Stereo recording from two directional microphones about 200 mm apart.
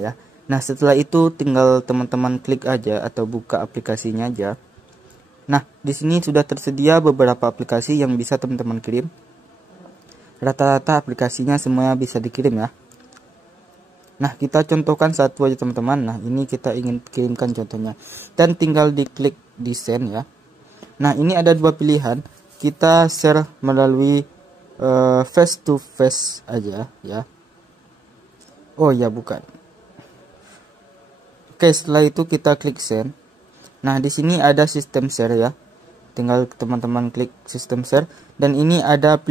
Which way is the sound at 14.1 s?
15° right (ahead or behind).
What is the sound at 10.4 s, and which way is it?
Speech, 15° right (ahead or behind).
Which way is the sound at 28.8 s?
20° right (ahead or behind).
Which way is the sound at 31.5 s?
20° right (ahead or behind).